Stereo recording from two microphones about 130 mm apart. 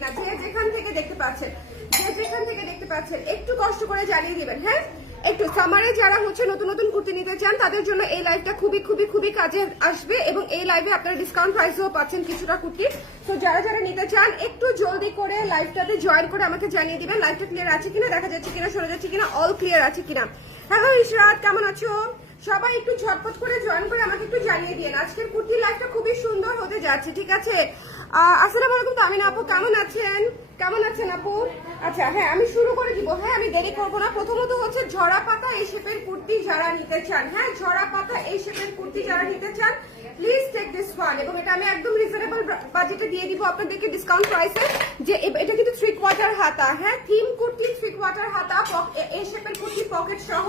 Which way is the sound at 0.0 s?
25° left (ahead or behind).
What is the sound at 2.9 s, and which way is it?
A woman's voice, 25° left (ahead or behind).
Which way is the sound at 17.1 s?
25° left (ahead or behind).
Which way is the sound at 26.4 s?
25° left (ahead or behind).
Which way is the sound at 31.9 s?
20° left (ahead or behind).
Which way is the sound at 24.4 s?
25° left (ahead or behind).